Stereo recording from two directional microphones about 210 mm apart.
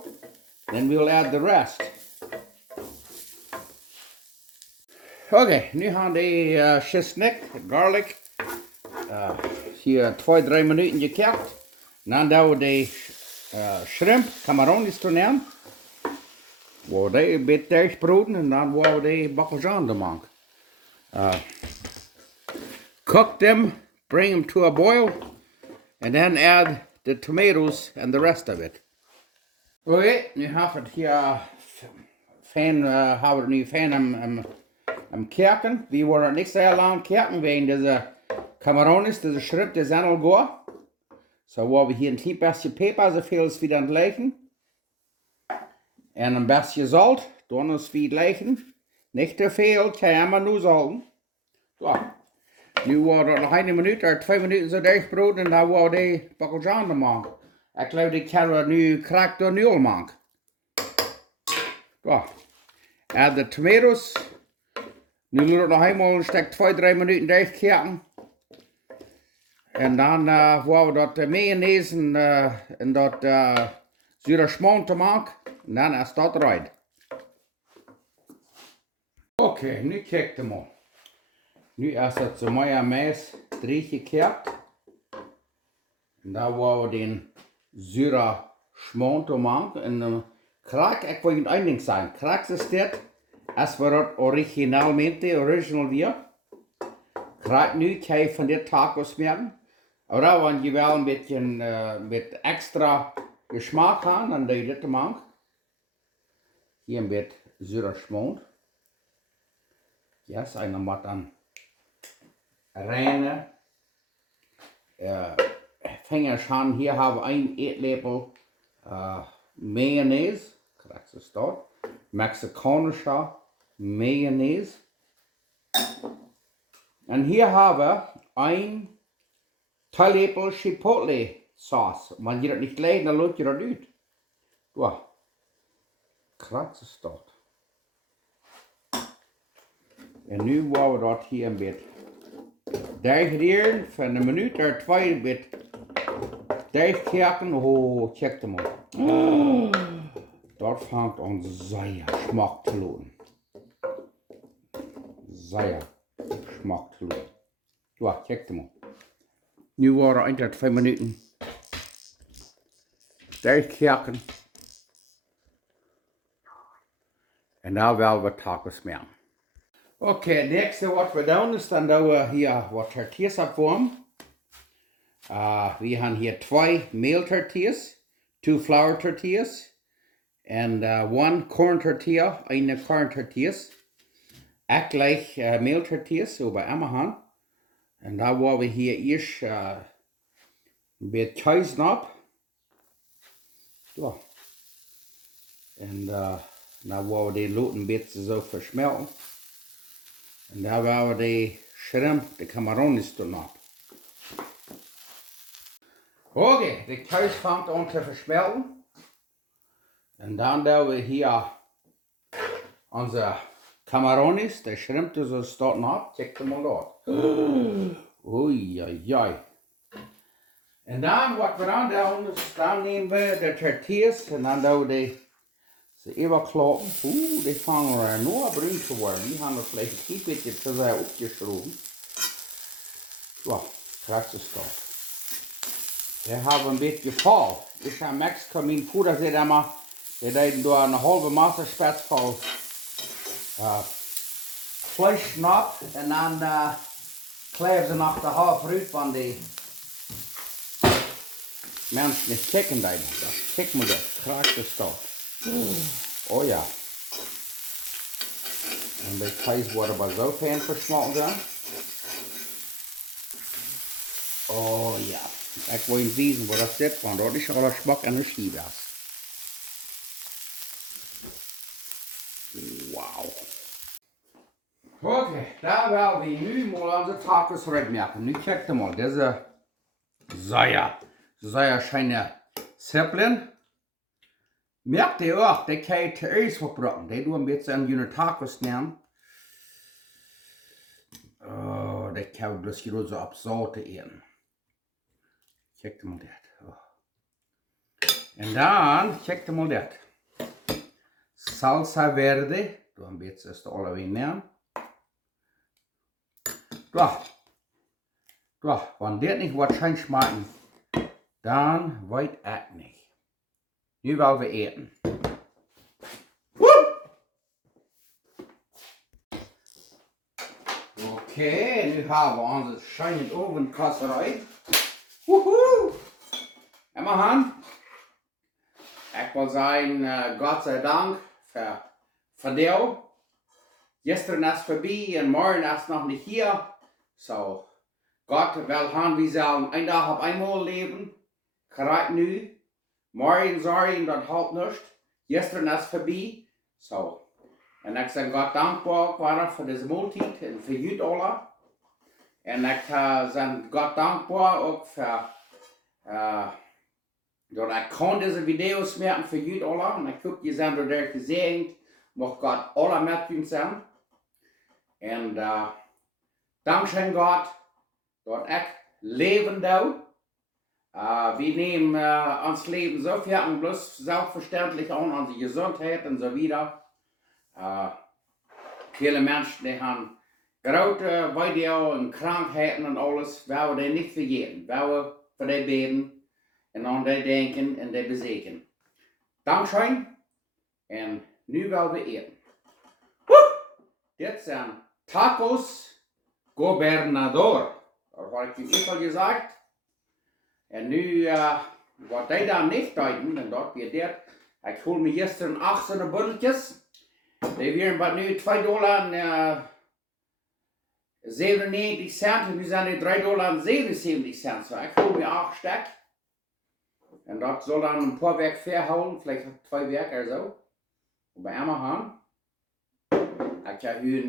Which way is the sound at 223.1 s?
35° right (ahead or behind).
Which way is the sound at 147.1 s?
35° right (ahead or behind).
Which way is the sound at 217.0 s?
25° right (ahead or behind).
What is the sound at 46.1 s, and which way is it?
Speech, 30° right (ahead or behind).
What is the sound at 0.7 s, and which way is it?
Speech, 35° right (ahead or behind).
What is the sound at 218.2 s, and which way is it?
Speech, 40° right (ahead or behind).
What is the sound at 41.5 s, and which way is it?
Speech, 40° right (ahead or behind).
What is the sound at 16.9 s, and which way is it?
Speech, 45° right (ahead or behind).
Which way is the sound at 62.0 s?
45° right (ahead or behind).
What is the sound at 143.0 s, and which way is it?
Speech, 35° right (ahead or behind).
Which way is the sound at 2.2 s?
Centre (ahead or behind).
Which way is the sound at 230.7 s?
25° right (ahead or behind).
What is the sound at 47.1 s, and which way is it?
Speech, 40° right (ahead or behind).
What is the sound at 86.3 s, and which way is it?
Speech, 30° right (ahead or behind).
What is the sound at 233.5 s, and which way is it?
Frying, 5° right (ahead or behind).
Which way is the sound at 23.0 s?
50° right (ahead or behind).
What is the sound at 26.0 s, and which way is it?
Speech, 50° right (ahead or behind).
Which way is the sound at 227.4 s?
35° right (ahead or behind).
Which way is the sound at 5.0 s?
10° right (ahead or behind).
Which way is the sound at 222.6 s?
20° right (ahead or behind).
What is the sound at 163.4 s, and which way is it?
Speech, 10° left (ahead or behind).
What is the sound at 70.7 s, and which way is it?
Speech, 50° right (ahead or behind).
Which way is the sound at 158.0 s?
35° right (ahead or behind).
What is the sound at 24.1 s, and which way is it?
Speech, 50° right (ahead or behind).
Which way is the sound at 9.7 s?
40° right (ahead or behind).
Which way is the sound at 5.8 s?
45° right (ahead or behind).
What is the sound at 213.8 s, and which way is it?
Speech, 35° right (ahead or behind).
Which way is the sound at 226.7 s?
5° right (ahead or behind).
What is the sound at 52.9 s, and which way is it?
Speech, 50° right (ahead or behind).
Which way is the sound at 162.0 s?
Centre (ahead or behind).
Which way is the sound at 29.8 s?
50° right (ahead or behind).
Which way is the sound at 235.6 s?
5° right (ahead or behind).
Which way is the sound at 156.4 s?
35° right (ahead or behind).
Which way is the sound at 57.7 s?
30° right (ahead or behind).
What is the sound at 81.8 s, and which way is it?
Speech, 35° right (ahead or behind).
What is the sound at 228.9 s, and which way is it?
Sanding, 5° right (ahead or behind).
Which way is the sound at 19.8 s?
20° right (ahead or behind).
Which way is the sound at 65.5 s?
45° right (ahead or behind).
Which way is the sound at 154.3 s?
Centre (ahead or behind).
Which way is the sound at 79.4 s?
55° right (ahead or behind).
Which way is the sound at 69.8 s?
50° right (ahead or behind).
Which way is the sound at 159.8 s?
55° right (ahead or behind).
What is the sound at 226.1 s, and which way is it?
Speech, 30° right (ahead or behind).